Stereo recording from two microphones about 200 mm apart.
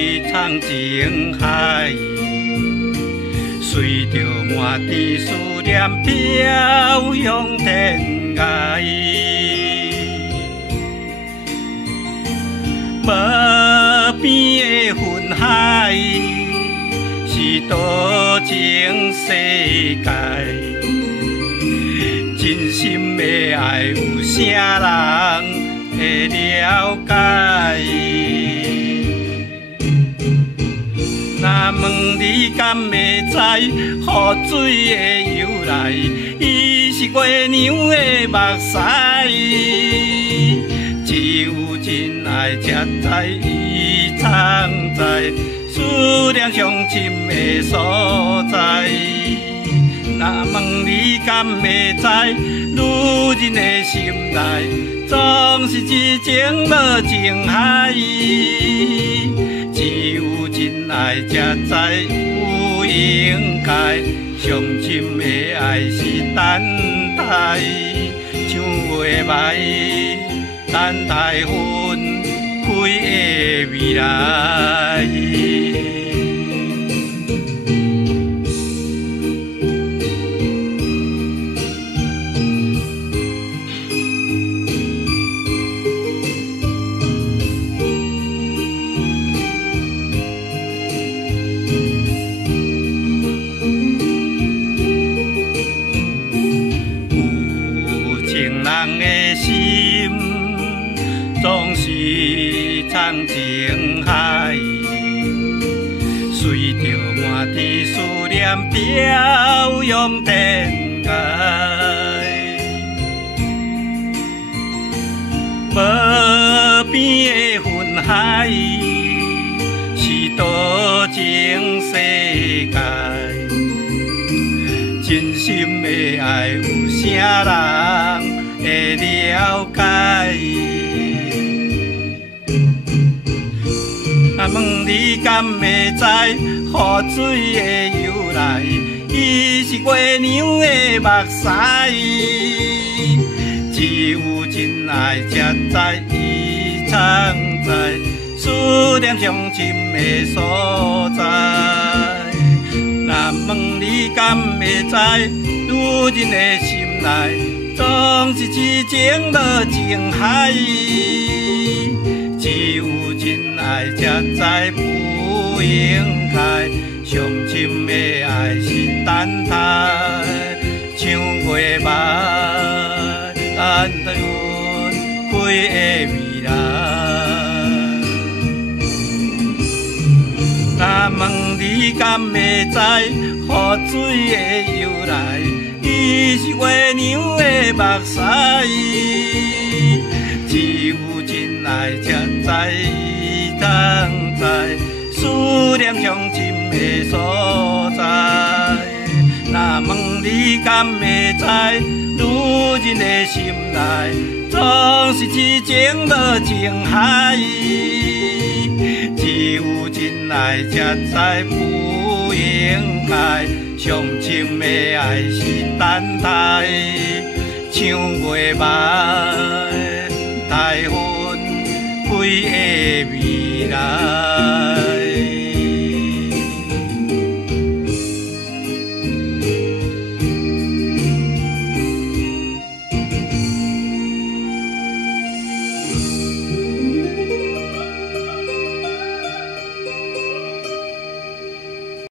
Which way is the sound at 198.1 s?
Centre (ahead or behind).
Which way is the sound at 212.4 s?
Centre (ahead or behind).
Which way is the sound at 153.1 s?
Centre (ahead or behind).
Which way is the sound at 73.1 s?
Centre (ahead or behind).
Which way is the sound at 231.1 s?
50° left (ahead or behind).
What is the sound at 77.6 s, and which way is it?
Music, 45° left (ahead or behind).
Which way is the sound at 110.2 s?
Centre (ahead or behind).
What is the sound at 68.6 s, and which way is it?
Music, centre (ahead or behind).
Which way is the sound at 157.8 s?
Centre (ahead or behind).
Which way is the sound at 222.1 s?
Centre (ahead or behind).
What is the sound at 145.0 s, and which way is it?
Music, centre (ahead or behind).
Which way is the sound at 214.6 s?
Centre (ahead or behind).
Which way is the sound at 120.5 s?
Centre (ahead or behind).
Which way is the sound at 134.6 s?
Centre (ahead or behind).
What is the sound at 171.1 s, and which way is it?
Music, centre (ahead or behind).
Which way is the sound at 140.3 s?
Centre (ahead or behind).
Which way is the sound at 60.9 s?
Centre (ahead or behind).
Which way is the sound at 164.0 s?
Centre (ahead or behind).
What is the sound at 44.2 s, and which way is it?
Music, centre (ahead or behind).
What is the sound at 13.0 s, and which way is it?
Music, centre (ahead or behind).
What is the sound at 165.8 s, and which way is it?
Music, centre (ahead or behind).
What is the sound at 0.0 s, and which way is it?
Music, centre (ahead or behind).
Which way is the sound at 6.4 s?
Centre (ahead or behind).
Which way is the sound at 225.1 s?
55° left (ahead or behind).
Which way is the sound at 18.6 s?
Centre (ahead or behind).